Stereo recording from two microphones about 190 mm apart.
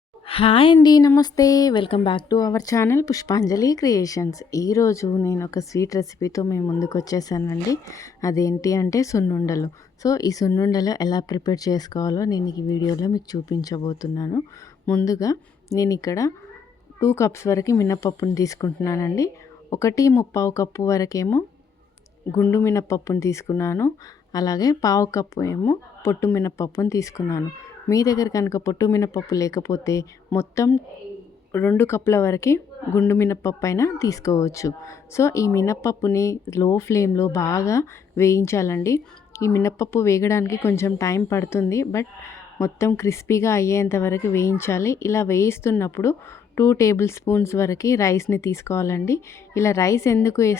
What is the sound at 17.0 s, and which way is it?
Speech, 15° left (ahead or behind).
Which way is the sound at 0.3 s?
30° left (ahead or behind).